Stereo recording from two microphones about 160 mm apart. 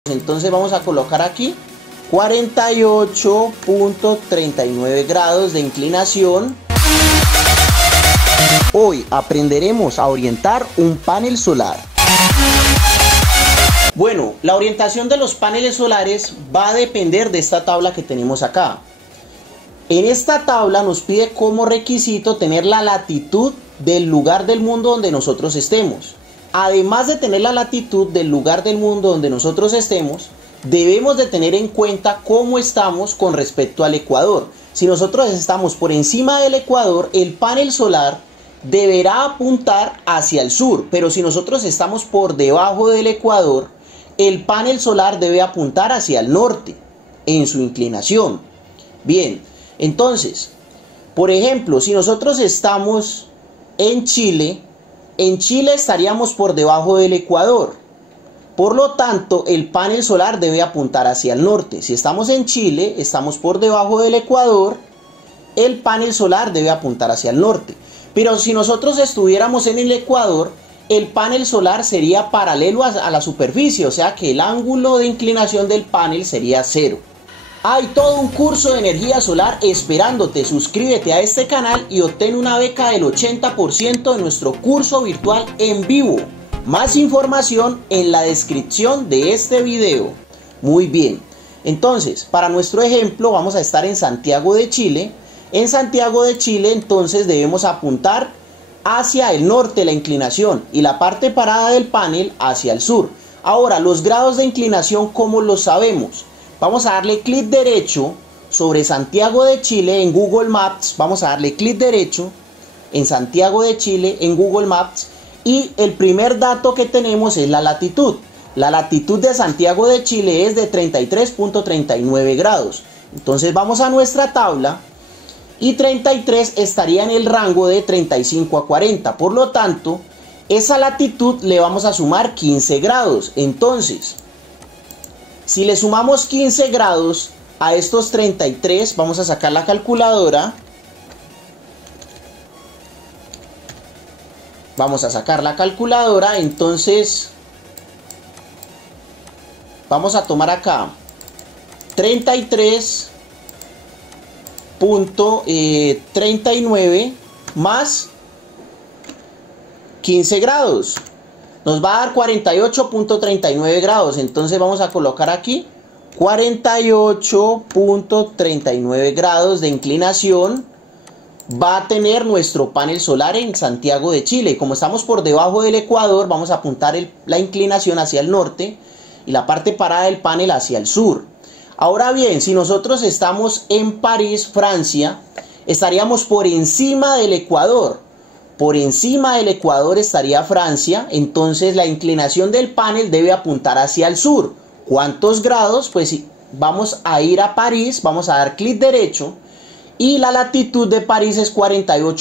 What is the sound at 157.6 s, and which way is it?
Speech, 25° left (ahead or behind).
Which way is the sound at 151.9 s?
30° left (ahead or behind).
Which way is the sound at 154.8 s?
30° left (ahead or behind).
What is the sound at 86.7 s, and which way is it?
Speech, 30° left (ahead or behind).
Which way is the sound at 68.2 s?
25° left (ahead or behind).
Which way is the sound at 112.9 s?
30° left (ahead or behind).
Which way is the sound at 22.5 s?
30° left (ahead or behind).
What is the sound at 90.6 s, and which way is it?
Speech, 25° left (ahead or behind).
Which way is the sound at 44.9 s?
25° left (ahead or behind).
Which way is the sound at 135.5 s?
25° left (ahead or behind).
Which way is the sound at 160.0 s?
25° left (ahead or behind).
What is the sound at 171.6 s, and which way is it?
Speech, 25° left (ahead or behind).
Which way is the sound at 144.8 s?
30° left (ahead or behind).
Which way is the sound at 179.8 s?
25° left (ahead or behind).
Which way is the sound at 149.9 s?
30° left (ahead or behind).